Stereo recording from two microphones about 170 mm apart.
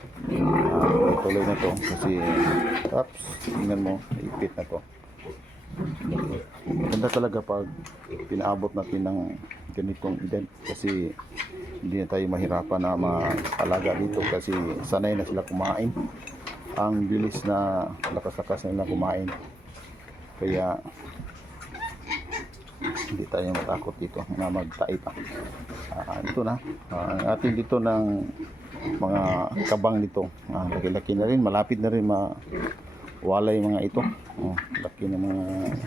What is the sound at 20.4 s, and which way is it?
Speech, 10° right (ahead or behind).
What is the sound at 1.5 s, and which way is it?
Speech, 15° right (ahead or behind).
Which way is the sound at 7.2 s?
15° right (ahead or behind).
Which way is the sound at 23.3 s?
15° right (ahead or behind).